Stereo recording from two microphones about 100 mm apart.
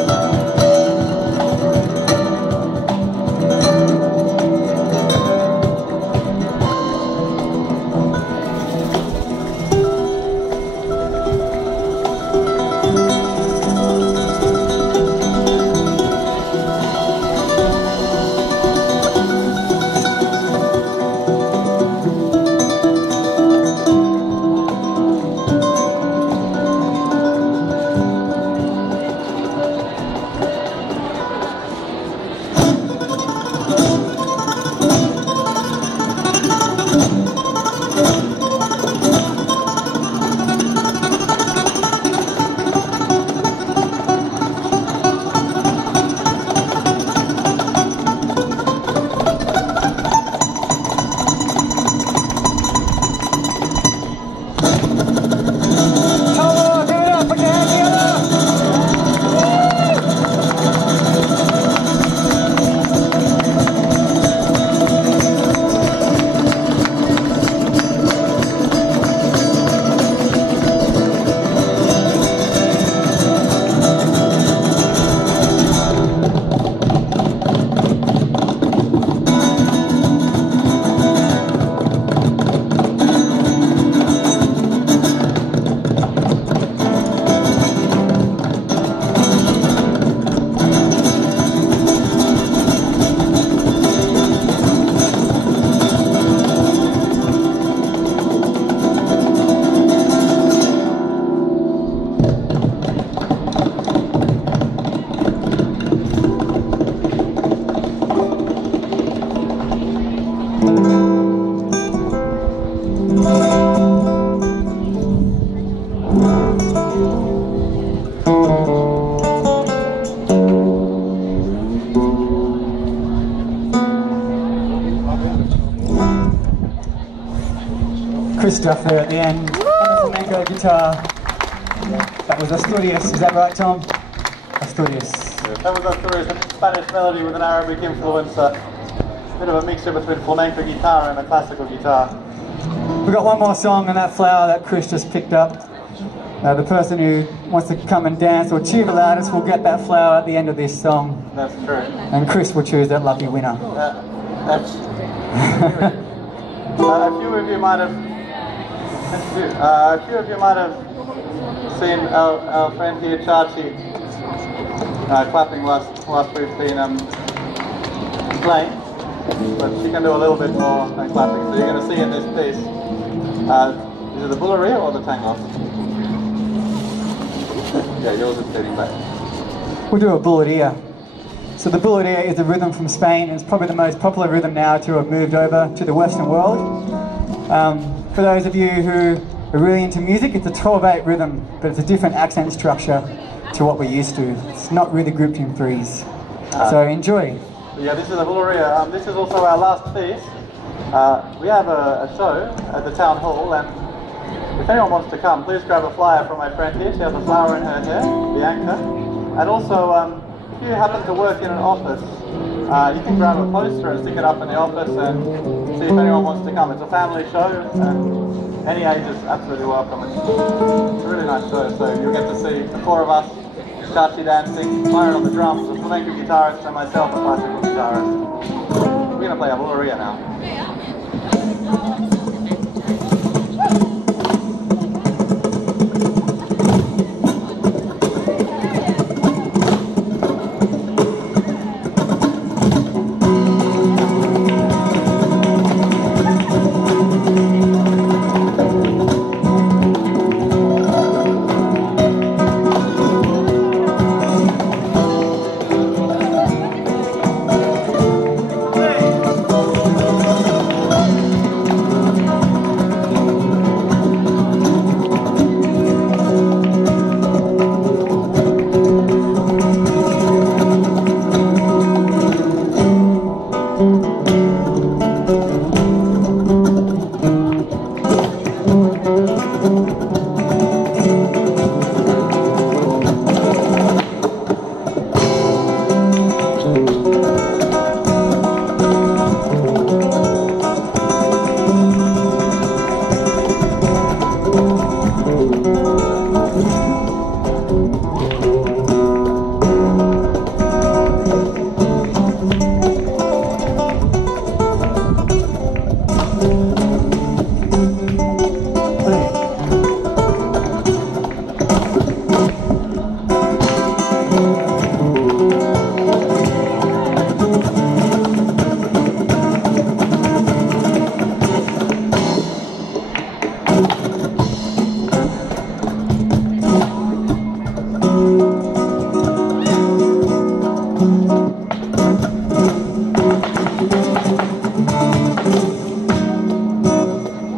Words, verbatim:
Chris Duffer at the end, on the flamenco guitar. That was Asturias, is that right, Tom? Asturias. That was Asturias, a Spanish melody with an Arabic influence. Uh, it's a bit of a mixture between flamenco guitar and a classical guitar. We've got one more song on that flower that Chris just picked up. Uh, the person who wants to come and dance or cheer the loudest will get that flower at the end of this song. That's true. And Chris will choose that lucky winner. Uh, that's uh, a few of you might have uh, a few of you might have seen our, our friend here, Chachi, uh, clapping whilst, whilst we've been um, playing. But she can do a little bit more than clapping. So you're going to see in this piece, uh, is it the Buleria or the Tangos? Yeah, yours is getting back. We'll do a Buleria. So the bulería is a rhythm from Spain. It's probably the most popular rhythm now to have moved over to the Western world. Um, for those of you who are really into music, it's a twelve eight rhythm, but it's a different accent structure to what we're used to. It's not really grouped in threes. Uh, so enjoy. Yeah, this is the bulería. Um, this is also our last piece. Uh, we have a, a show at the town hall, and if anyone wants to come, please grab a flyer from my friend here. She has a flower in her hair, Bianca. And also, um, if you happen to work in an office, uh, you can grab a poster and stick it up in the office and see if anyone wants to come. It's a family show, and any age is absolutely welcome. It's, it's a really nice show, so you'll get to see the four of us, Chachi dancing, Myron on the drums, the flamenco guitarist, and myself, a classical guitarist. We're going to play a bulería now.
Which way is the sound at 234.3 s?
25° left (ahead or behind).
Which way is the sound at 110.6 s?
30° left (ahead or behind).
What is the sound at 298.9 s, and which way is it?
Music, 30° left (ahead or behind).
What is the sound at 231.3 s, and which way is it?
Music, 25° left (ahead or behind).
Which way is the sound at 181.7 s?
30° left (ahead or behind).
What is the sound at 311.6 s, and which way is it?
Music, 25° left (ahead or behind).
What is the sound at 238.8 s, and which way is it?
Music, 20° left (ahead or behind).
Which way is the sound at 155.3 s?
30° left (ahead or behind).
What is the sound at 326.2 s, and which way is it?
Music, 30° left (ahead or behind).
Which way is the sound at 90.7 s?
25° left (ahead or behind).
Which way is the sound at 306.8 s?
25° left (ahead or behind).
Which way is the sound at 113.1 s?
25° left (ahead or behind).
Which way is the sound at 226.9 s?
25° left (ahead or behind).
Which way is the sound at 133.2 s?
35° left (ahead or behind).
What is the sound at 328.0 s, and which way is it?
Music, 25° left (ahead or behind).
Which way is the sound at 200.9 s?
5° right (ahead or behind).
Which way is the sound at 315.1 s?
30° left (ahead or behind).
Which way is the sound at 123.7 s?
25° left (ahead or behind).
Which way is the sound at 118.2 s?
25° left (ahead or behind).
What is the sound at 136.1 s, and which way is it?
Speech, 55° left (ahead or behind).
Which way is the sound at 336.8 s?
30° left (ahead or behind).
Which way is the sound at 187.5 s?
35° left (ahead or behind).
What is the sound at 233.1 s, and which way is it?
Horse, 25° left (ahead or behind).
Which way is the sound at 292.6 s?
25° left (ahead or behind).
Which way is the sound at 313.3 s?
25° left (ahead or behind).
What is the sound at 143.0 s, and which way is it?
A man's voice, 25° left (ahead or behind).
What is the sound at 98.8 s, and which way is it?
Music, 25° left (ahead or behind).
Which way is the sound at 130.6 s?
35° left (ahead or behind).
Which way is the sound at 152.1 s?
25° left (ahead or behind).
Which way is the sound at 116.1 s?
25° left (ahead or behind).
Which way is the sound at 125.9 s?
25° left (ahead or behind).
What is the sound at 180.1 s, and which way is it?
A woman's voice, 30° left (ahead or behind).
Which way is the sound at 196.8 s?
35° left (ahead or behind).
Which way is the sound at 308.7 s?
25° left (ahead or behind).